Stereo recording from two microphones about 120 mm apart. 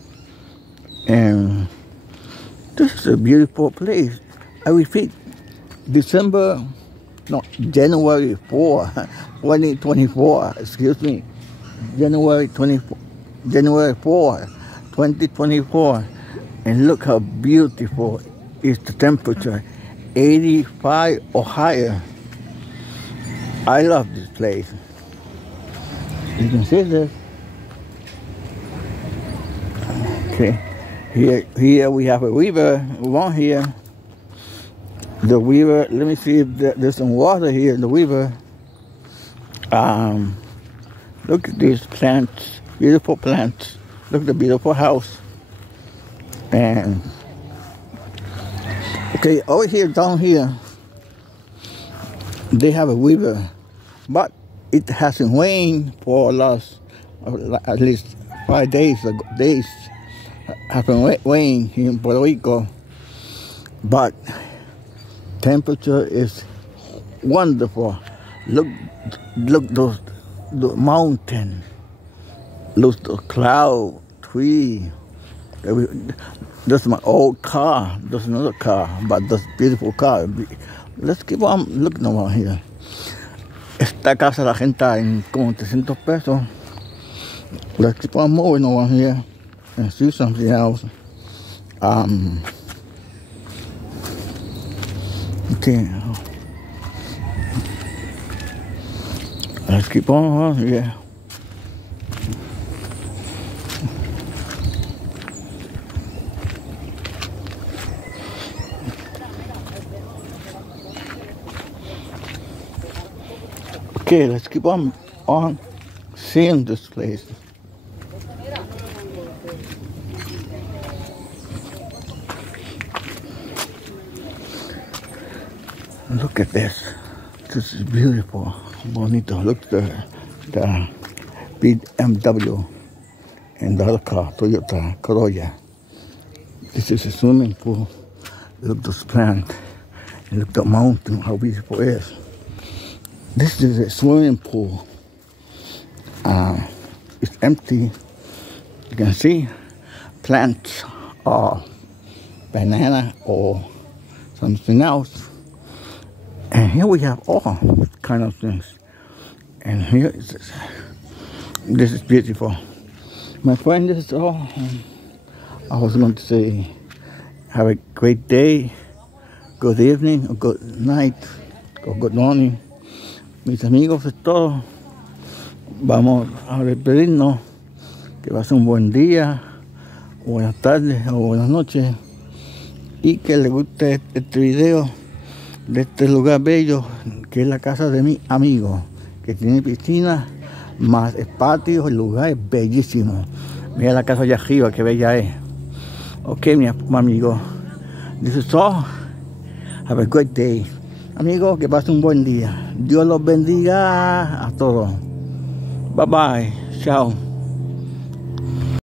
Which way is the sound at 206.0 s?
10° left (ahead or behind).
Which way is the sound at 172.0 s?
45° left (ahead or behind).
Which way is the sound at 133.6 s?
25° left (ahead or behind).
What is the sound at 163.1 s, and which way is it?
Speech, 40° left (ahead or behind).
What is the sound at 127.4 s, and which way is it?
Speech, 15° left (ahead or behind).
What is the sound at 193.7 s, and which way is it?
Speech, 10° left (ahead or behind).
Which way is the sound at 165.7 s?
40° left (ahead or behind).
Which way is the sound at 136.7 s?
55° left (ahead or behind).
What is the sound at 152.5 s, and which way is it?
Speech, 60° left (ahead or behind).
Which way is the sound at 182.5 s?
45° left (ahead or behind).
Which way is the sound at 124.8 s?
15° left (ahead or behind).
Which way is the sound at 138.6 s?
25° left (ahead or behind).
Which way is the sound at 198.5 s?
5° left (ahead or behind).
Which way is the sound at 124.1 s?
20° left (ahead or behind).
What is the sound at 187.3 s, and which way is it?
Speech, 20° left (ahead or behind).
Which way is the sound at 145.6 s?
40° left (ahead or behind).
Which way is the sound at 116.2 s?
Centre (ahead or behind).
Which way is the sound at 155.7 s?
15° left (ahead or behind).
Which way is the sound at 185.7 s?
Centre (ahead or behind).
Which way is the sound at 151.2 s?
20° left (ahead or behind).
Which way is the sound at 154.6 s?
45° left (ahead or behind).